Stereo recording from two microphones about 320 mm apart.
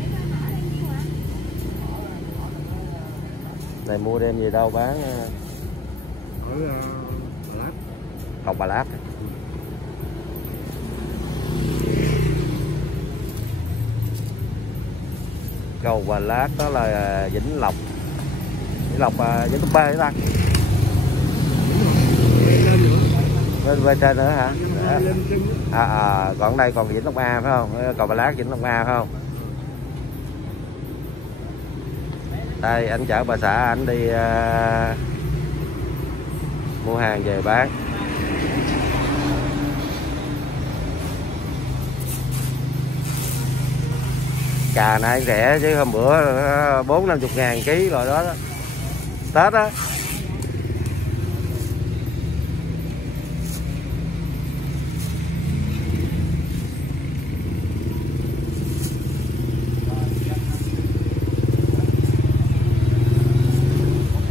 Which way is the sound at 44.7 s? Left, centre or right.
Centre.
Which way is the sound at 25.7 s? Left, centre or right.
Centre.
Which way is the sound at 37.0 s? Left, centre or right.
Centre.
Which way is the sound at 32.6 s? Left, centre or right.
Centre.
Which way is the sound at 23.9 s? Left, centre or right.
Centre.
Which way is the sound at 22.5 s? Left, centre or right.
Left.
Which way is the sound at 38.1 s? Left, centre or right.
Left.